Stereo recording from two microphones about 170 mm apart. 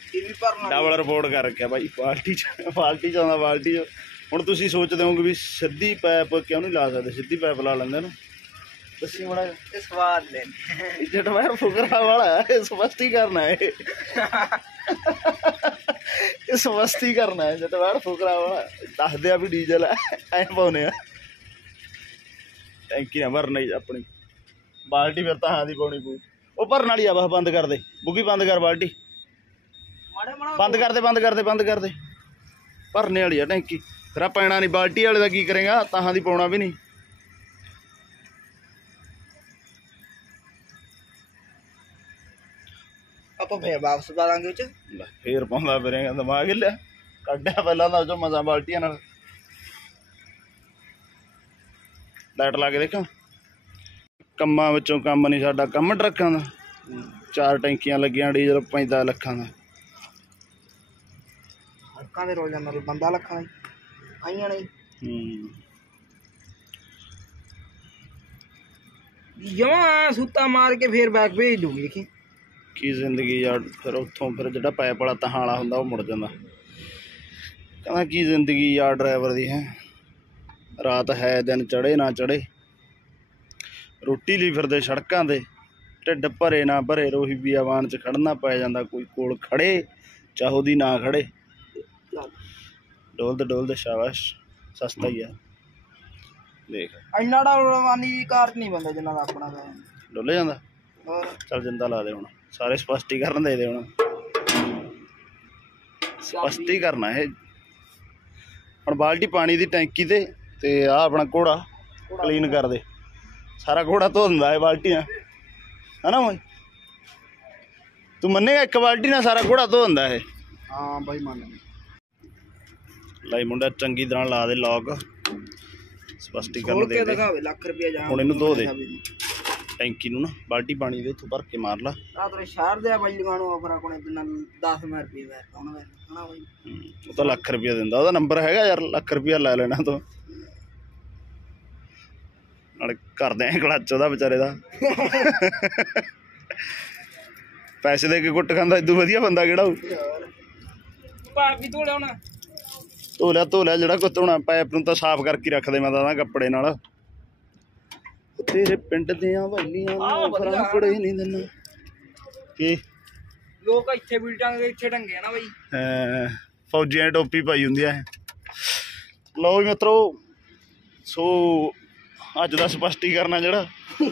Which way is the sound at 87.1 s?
15° right (ahead or behind).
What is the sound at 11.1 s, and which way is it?
Speech, 25° left (ahead or behind).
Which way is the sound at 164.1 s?
70° right (ahead or behind).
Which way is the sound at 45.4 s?
10° left (ahead or behind).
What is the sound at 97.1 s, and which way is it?
A man's voice, 45° right (ahead or behind).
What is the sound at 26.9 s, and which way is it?
A man's voice, 25° left (ahead or behind).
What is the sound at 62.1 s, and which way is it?
A man's voice, 55° right (ahead or behind).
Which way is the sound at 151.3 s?
65° right (ahead or behind).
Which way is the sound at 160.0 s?
25° right (ahead or behind).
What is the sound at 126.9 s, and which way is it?
Speech, 75° right (ahead or behind).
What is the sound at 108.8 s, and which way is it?
A man's voice, 15° right (ahead or behind).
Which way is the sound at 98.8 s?
35° right (ahead or behind).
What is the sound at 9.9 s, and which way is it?
Speech, 10° left (ahead or behind).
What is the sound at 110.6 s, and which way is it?
Speech, centre (ahead or behind).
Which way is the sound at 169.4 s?
20° right (ahead or behind).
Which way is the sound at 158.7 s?
5° left (ahead or behind).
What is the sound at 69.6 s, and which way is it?
A man's voice, 60° right (ahead or behind).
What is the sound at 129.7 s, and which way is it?
A man's voice, 5° right (ahead or behind).